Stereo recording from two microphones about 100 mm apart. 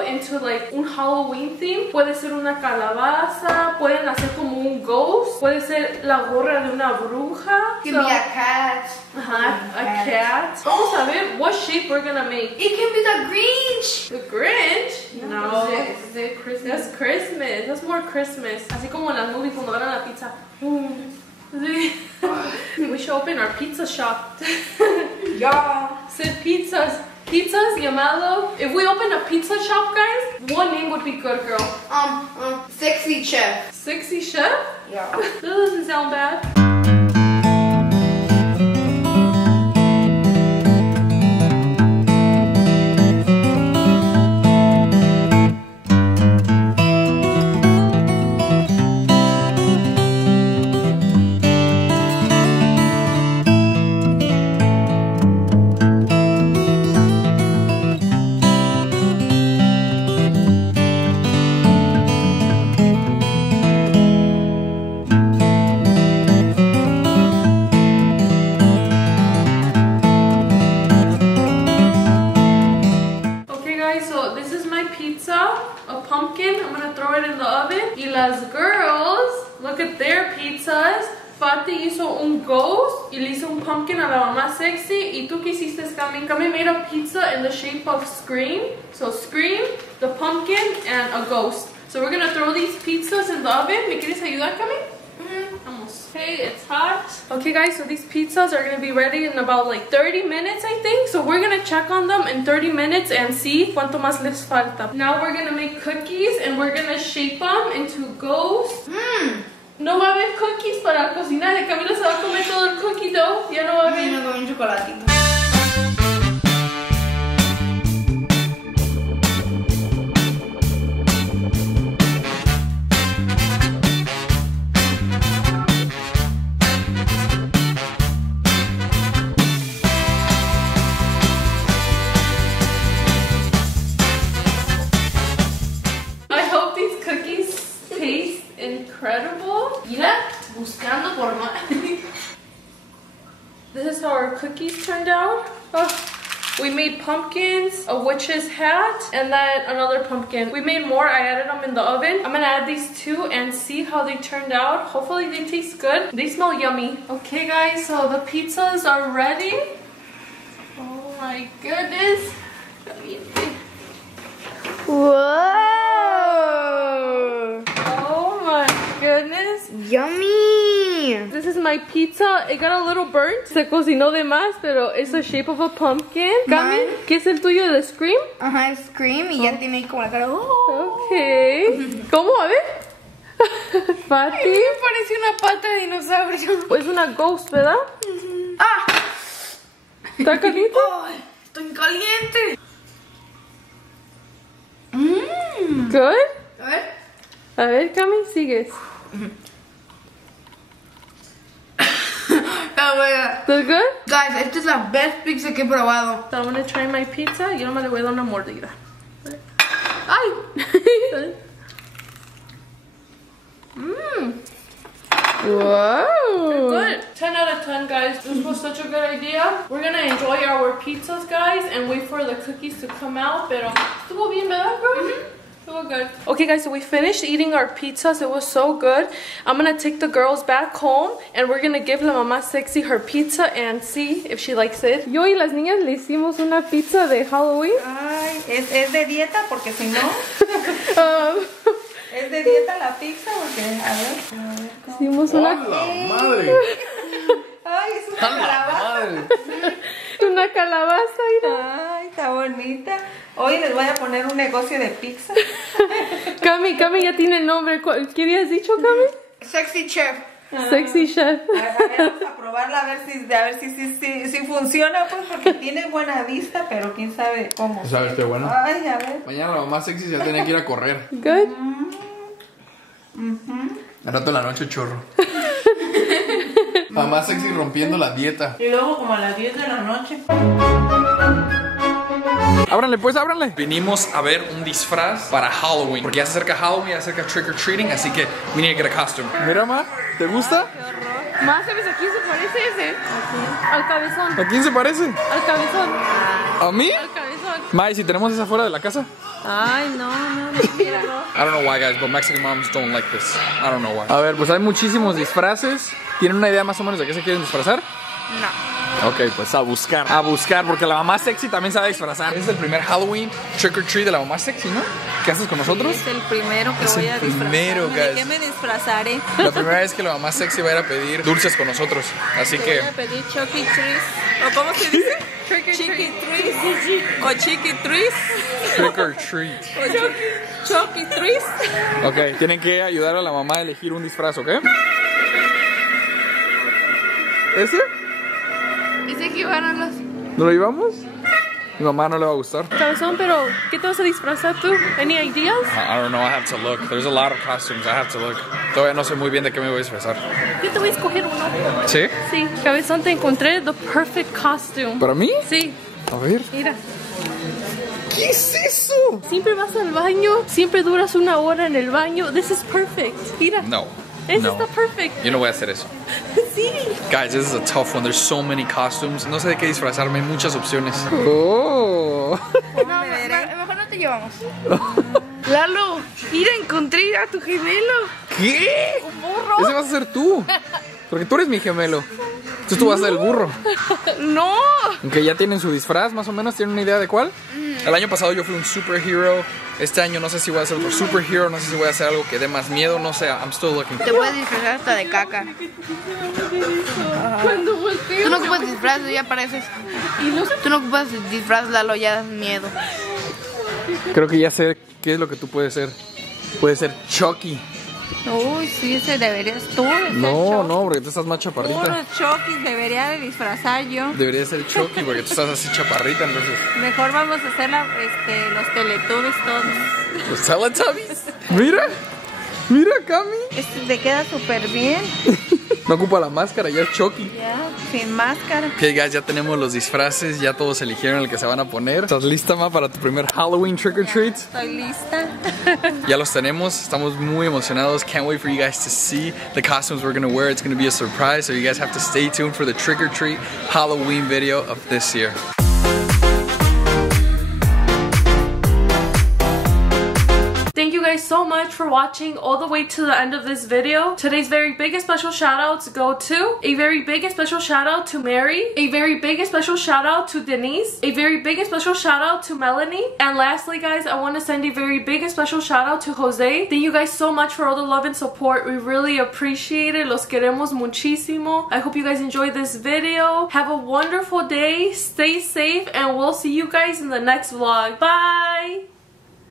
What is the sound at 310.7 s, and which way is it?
Speech, 15° left (ahead or behind).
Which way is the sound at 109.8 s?
5° right (ahead or behind).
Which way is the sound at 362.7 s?
35° right (ahead or behind).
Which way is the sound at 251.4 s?
25° right (ahead or behind).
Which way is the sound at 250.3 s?
5° left (ahead or behind).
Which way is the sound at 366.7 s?
Centre (ahead or behind).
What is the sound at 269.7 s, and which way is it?
Speech, 45° left (ahead or behind).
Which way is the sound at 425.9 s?
5° right (ahead or behind).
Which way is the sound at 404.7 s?
30° left (ahead or behind).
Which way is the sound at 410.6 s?
25° left (ahead or behind).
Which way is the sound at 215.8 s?
5° right (ahead or behind).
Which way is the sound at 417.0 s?
10° right (ahead or behind).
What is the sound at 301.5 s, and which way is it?
Speech, centre (ahead or behind).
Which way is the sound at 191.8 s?
15° left (ahead or behind).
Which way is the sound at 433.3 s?
20° left (ahead or behind).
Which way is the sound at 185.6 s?
15° left (ahead or behind).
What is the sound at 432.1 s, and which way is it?
Speech, 50° left (ahead or behind).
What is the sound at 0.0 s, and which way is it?
A woman's voice, centre (ahead or behind).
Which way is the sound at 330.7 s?
5° left (ahead or behind).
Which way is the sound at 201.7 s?
Centre (ahead or behind).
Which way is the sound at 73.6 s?
Centre (ahead or behind).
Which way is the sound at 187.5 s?
20° left (ahead or behind).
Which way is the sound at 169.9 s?
5° left (ahead or behind).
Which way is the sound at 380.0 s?
10° right (ahead or behind).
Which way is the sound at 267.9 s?
45° left (ahead or behind).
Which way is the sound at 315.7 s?
30° left (ahead or behind).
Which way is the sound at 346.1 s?
5° right (ahead or behind).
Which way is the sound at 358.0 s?
40° left (ahead or behind).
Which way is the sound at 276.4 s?
5° left (ahead or behind).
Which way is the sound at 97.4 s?
Centre (ahead or behind).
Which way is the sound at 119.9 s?
Centre (ahead or behind).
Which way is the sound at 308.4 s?
15° right (ahead or behind).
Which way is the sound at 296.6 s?
60° left (ahead or behind).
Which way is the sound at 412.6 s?
35° right (ahead or behind).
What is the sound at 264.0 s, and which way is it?
Speech, 10° right (ahead or behind).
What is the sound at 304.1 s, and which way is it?
Speech, 20° right (ahead or behind).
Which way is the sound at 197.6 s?
10° left (ahead or behind).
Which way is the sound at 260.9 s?
15° left (ahead or behind).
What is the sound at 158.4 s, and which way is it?
Speech, centre (ahead or behind).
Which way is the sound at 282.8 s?
15° left (ahead or behind).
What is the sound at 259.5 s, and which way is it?
A woman's voice, 5° right (ahead or behind).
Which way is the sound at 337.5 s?
20° right (ahead or behind).